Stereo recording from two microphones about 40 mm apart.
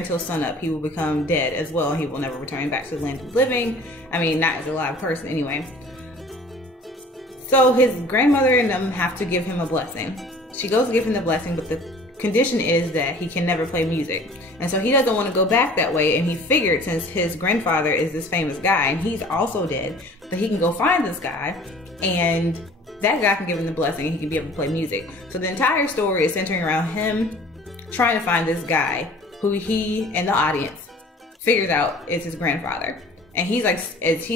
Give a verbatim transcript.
until sunup, he will become dead as well. He will never return back to the land of the living. I mean, not as a live person anyway. So his grandmother and them have to give him a blessing. She goes to give him the blessing, but the condition is that he can never play music. And so he doesn't want to go back that way, and he figured since his grandfather is this famous guy and he's also dead, that he can go find this guy and that guy can give him the blessing and he can be able to play music. So the entire story is centering around him trying to find this guy who he and the audience figures out is his grandfather. And he's like, as he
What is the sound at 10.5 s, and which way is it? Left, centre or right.
Speech, left.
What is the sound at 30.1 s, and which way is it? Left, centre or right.
A woman's voice, left.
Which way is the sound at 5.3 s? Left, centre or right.
Left.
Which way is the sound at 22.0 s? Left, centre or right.
Left.